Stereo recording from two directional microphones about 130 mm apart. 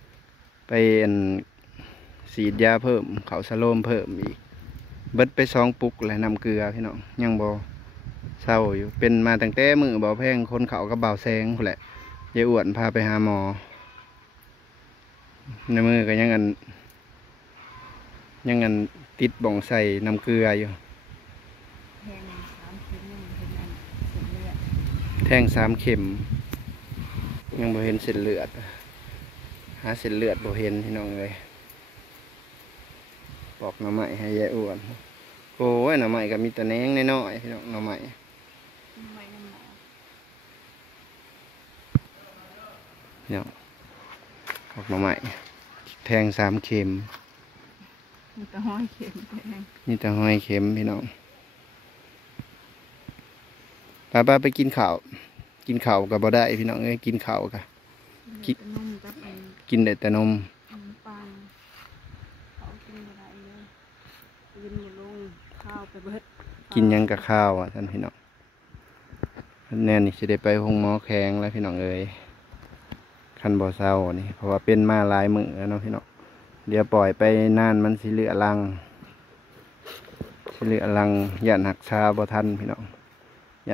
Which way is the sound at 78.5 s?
5° left (ahead or behind).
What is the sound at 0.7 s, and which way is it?
Speech, 10° right (ahead or behind).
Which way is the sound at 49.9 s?
15° left (ahead or behind).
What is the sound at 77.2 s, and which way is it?
Speech, 20° left (ahead or behind).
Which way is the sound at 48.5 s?
5° right (ahead or behind).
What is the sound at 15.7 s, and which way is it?
Speech, 10° right (ahead or behind).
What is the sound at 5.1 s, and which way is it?
Speech, centre (ahead or behind).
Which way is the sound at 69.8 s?
15° left (ahead or behind).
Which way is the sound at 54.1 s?
25° left (ahead or behind).